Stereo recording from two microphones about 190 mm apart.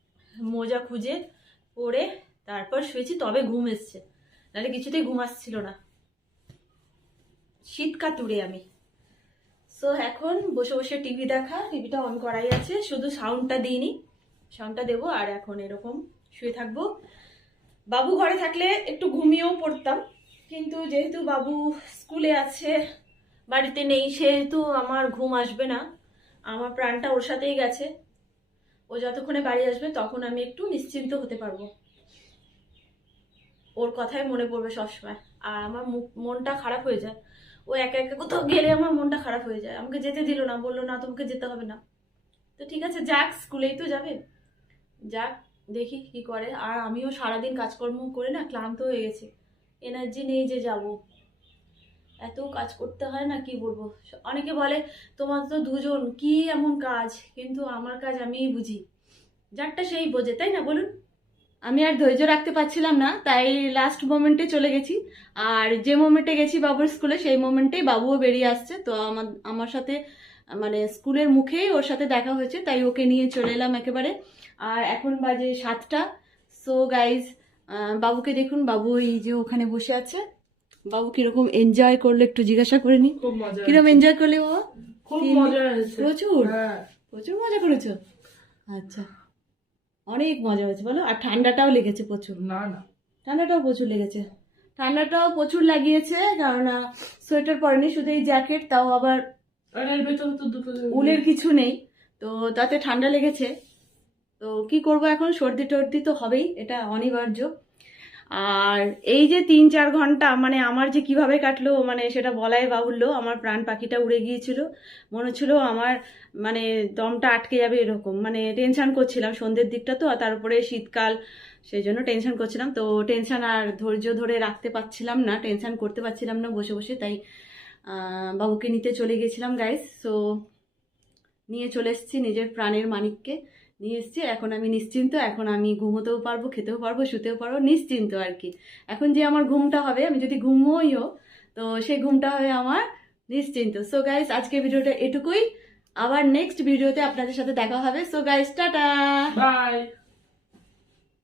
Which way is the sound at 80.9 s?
35° right (ahead or behind).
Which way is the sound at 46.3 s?
5° right (ahead or behind).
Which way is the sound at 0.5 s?
5° right (ahead or behind).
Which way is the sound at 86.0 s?
45° right (ahead or behind).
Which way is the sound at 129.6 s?
5° left (ahead or behind).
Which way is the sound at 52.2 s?
Centre (ahead or behind).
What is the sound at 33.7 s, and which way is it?
A woman's voice, centre (ahead or behind).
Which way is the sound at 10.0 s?
15° right (ahead or behind).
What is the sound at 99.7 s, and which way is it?
A man's voice, 20° left (ahead or behind).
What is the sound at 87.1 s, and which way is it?
A woman's voice, 40° right (ahead or behind).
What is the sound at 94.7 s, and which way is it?
A woman's voice, 10° right (ahead or behind).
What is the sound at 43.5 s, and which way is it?
A woman's voice, 5° right (ahead or behind).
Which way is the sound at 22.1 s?
Centre (ahead or behind).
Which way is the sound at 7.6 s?
5° right (ahead or behind).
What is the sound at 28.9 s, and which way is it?
A woman's voice, 5° right (ahead or behind).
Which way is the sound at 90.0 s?
35° right (ahead or behind).